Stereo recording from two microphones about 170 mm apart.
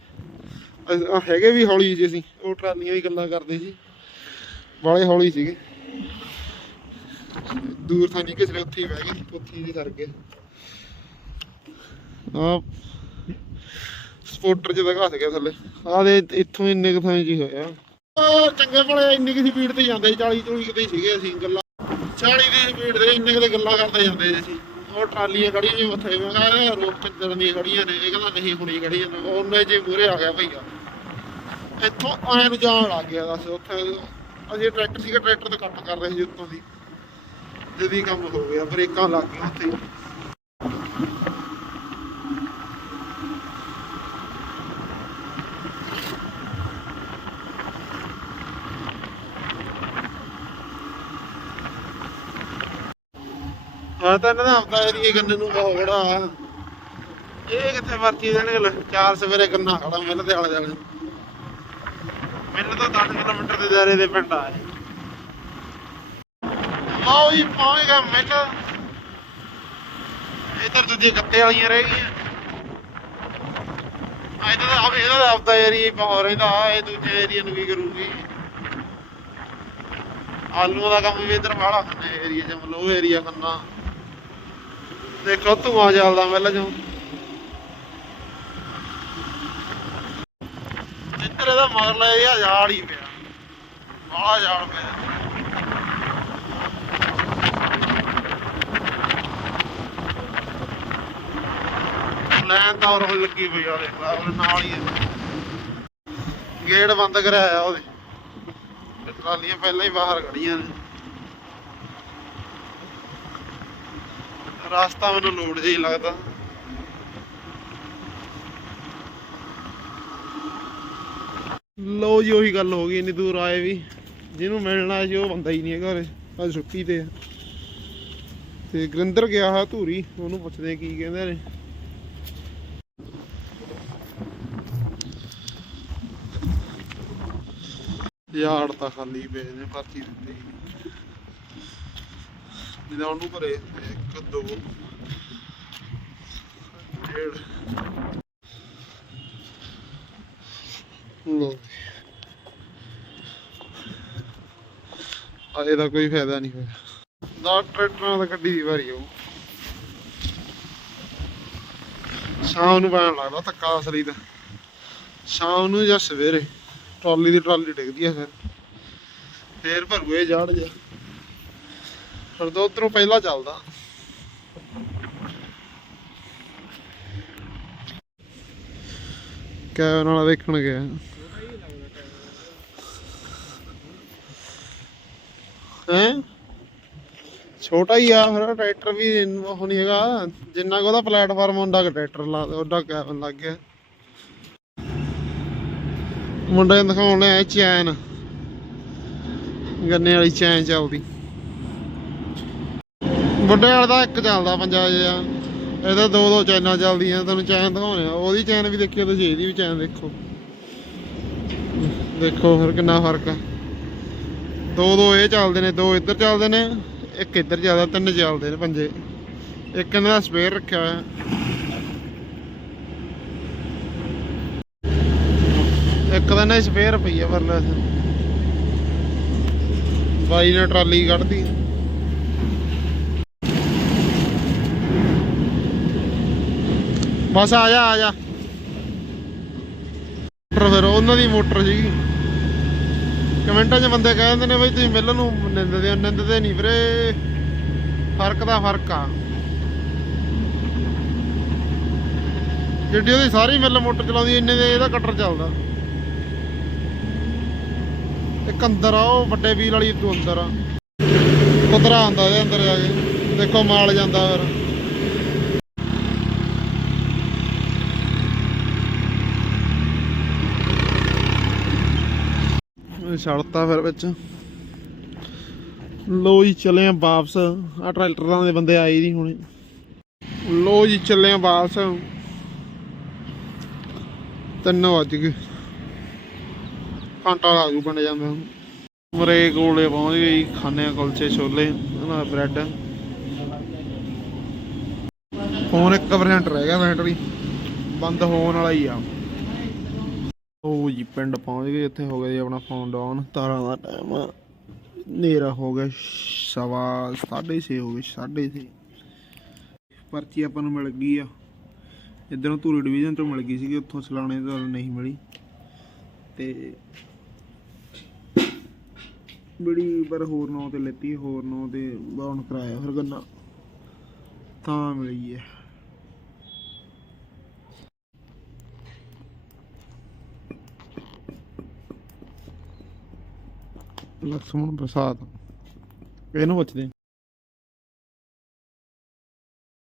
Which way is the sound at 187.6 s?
25° left (ahead or behind).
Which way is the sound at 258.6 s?
20° right (ahead or behind).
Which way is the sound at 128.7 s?
Centre (ahead or behind).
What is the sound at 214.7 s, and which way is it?
Speech, 5° left (ahead or behind).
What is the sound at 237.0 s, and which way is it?
Speech, 10° left (ahead or behind).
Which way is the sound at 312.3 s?
5° left (ahead or behind).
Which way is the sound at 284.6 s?
15° left (ahead or behind).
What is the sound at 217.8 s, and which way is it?
Speech, 5° left (ahead or behind).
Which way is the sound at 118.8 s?
Centre (ahead or behind).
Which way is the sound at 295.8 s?
Centre (ahead or behind).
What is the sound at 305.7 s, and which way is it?
Speech, 15° left (ahead or behind).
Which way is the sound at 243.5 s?
15° left (ahead or behind).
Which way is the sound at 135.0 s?
20° left (ahead or behind).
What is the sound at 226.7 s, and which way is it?
Speech, 5° right (ahead or behind).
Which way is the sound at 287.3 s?
10° left (ahead or behind).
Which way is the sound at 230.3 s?
Centre (ahead or behind).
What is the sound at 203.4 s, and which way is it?
A man's voice, 20° left (ahead or behind).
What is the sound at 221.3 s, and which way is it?
Boat, 15° left (ahead or behind).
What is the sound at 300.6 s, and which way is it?
Speech, 5° right (ahead or behind).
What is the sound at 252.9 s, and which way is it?
Speech, 5° right (ahead or behind).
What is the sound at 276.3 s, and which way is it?
A man's voice, 55° left (ahead or behind).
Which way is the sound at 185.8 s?
30° left (ahead or behind).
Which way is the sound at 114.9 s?
15° right (ahead or behind).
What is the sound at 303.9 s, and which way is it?
Speech, 35° right (ahead or behind).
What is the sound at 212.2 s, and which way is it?
Speech, 35° left (ahead or behind).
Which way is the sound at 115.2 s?
Centre (ahead or behind).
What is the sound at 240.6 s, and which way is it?
Speech, 5° left (ahead or behind).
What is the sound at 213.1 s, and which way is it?
Speech, 20° left (ahead or behind).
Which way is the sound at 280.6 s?
5° left (ahead or behind).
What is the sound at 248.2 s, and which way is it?
Speech, 5° left (ahead or behind).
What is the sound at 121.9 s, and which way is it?
Speech, centre (ahead or behind).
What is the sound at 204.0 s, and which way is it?
Speech, 20° left (ahead or behind).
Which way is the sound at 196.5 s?
25° left (ahead or behind).